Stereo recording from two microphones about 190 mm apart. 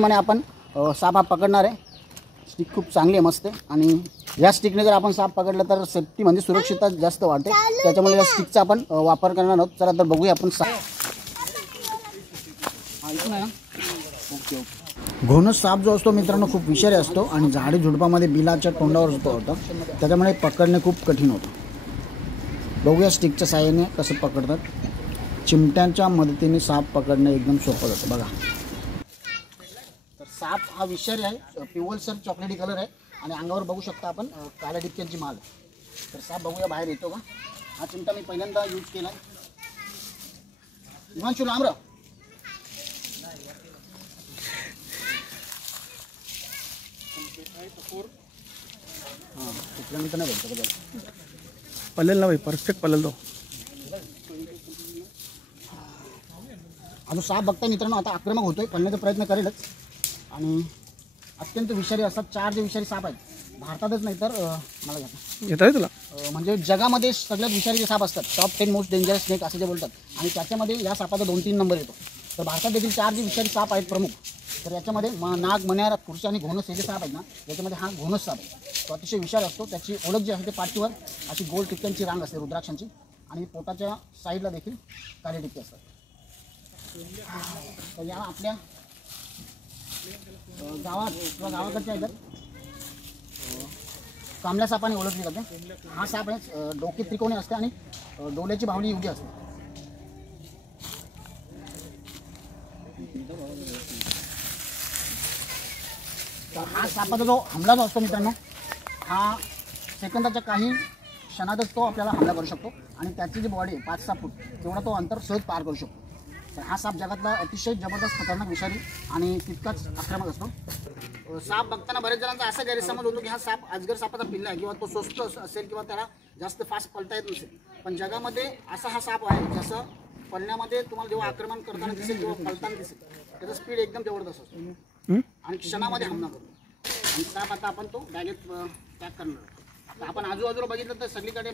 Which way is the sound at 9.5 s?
15° right (ahead or behind).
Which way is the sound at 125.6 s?
10° right (ahead or behind).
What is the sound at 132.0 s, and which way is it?
Speech, 55° left (ahead or behind).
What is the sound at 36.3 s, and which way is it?
Speech, 10° left (ahead or behind).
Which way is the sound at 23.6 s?
15° left (ahead or behind).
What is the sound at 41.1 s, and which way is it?
Speech, 5° left (ahead or behind).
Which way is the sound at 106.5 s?
20° left (ahead or behind).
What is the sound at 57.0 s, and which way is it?
Speech, 30° left (ahead or behind).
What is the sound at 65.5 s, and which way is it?
Speech, 10° right (ahead or behind).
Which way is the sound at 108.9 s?
5° left (ahead or behind).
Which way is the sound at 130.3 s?
5° right (ahead or behind).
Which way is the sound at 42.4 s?
50° right (ahead or behind).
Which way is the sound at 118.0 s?
Centre (ahead or behind).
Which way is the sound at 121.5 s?
10° right (ahead or behind).